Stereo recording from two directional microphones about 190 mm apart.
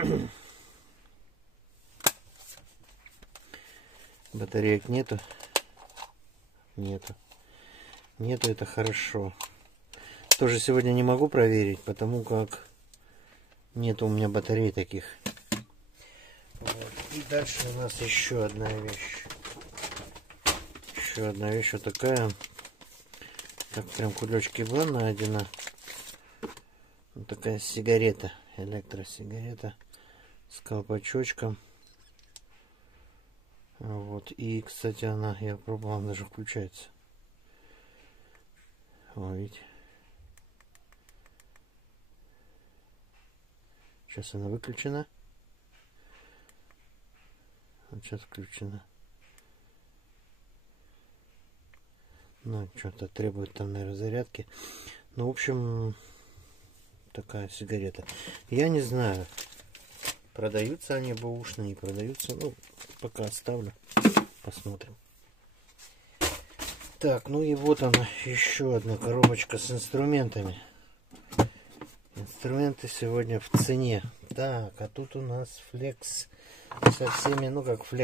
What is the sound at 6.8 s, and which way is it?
Speech, 25° right (ahead or behind).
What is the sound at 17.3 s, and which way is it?
Speech, 45° right (ahead or behind).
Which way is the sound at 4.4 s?
30° right (ahead or behind).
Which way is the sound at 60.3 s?
40° right (ahead or behind).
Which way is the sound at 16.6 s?
50° right (ahead or behind).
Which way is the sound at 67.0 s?
40° right (ahead or behind).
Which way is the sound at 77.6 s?
50° right (ahead or behind).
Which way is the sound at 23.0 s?
25° right (ahead or behind).